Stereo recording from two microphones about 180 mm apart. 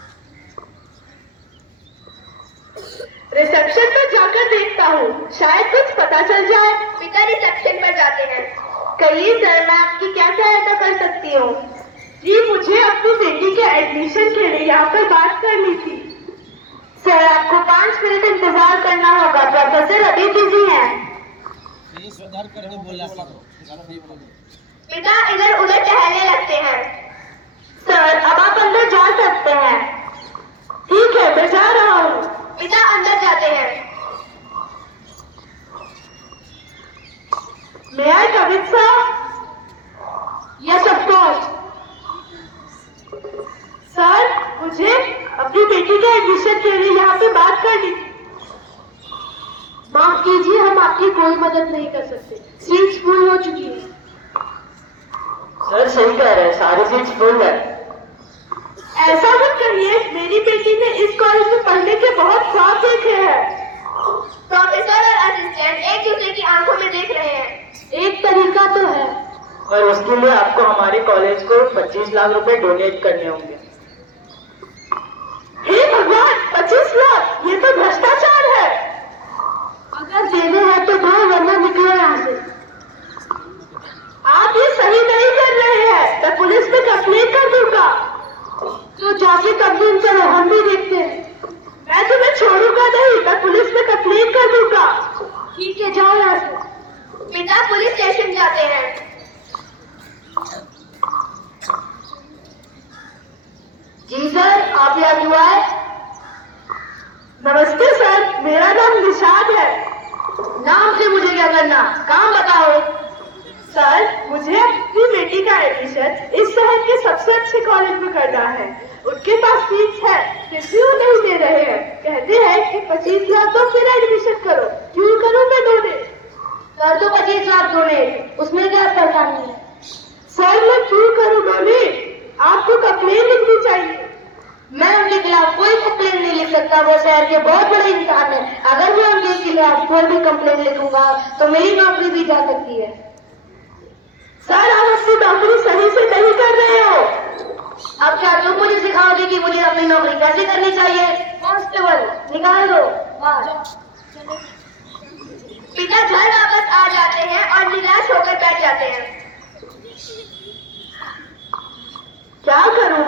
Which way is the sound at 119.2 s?
35° right (ahead or behind).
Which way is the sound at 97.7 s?
35° right (ahead or behind).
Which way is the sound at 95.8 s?
35° right (ahead or behind).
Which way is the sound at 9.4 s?
25° right (ahead or behind).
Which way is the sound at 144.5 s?
35° right (ahead or behind).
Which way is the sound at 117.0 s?
35° right (ahead or behind).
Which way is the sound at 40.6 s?
35° right (ahead or behind).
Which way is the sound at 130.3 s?
40° right (ahead or behind).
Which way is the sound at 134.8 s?
35° right (ahead or behind).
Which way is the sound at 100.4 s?
25° right (ahead or behind).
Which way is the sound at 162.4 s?
35° right (ahead or behind).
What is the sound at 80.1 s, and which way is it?
Snicker, 35° right (ahead or behind).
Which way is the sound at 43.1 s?
35° right (ahead or behind).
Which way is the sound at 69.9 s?
35° right (ahead or behind).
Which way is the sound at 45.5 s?
35° right (ahead or behind).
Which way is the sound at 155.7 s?
35° right (ahead or behind).